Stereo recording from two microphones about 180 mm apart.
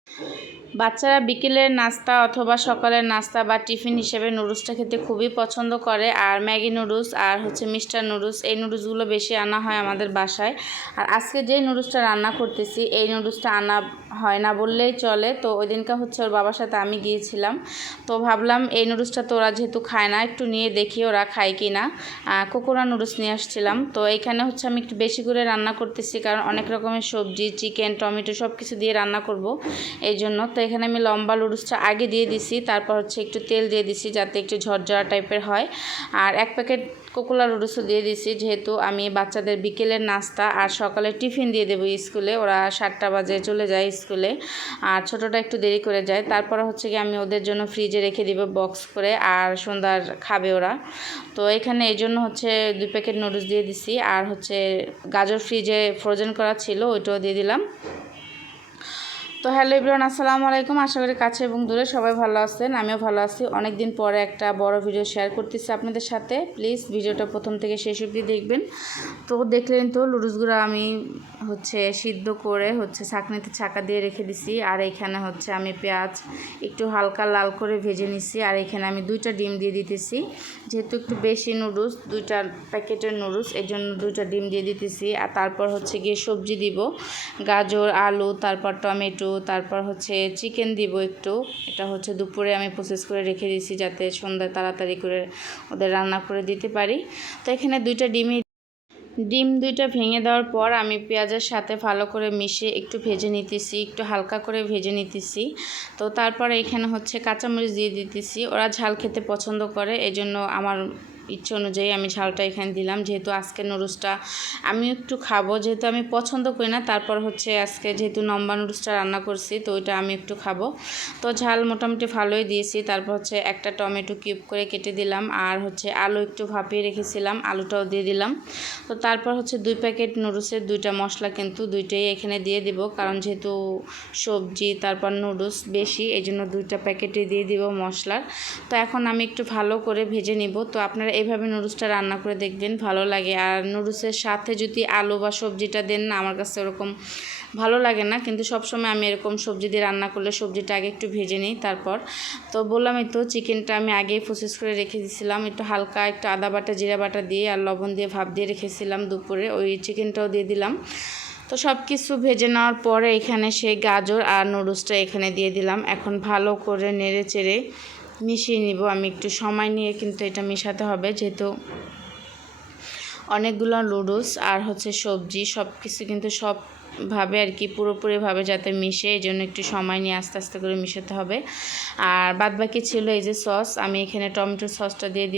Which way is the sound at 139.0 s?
Centre (ahead or behind).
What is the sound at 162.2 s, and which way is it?
A woman's voice, 20° right (ahead or behind).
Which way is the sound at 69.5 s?
20° right (ahead or behind).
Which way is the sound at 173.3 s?
Centre (ahead or behind).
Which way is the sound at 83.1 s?
5° left (ahead or behind).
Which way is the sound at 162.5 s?
5° right (ahead or behind).